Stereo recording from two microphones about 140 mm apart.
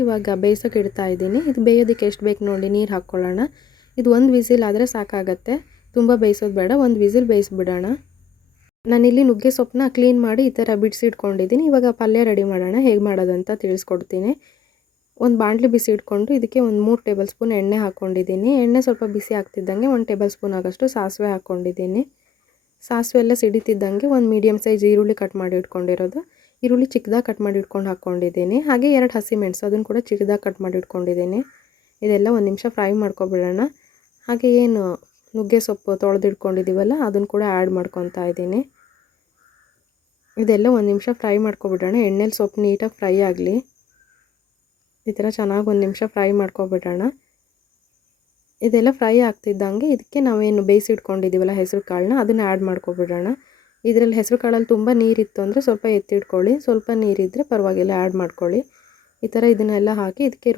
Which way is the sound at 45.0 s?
30° left (ahead or behind).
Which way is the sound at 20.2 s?
30° left (ahead or behind).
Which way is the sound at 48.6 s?
30° left (ahead or behind).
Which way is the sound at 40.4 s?
30° left (ahead or behind).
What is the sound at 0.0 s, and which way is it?
Speech, 30° left (ahead or behind).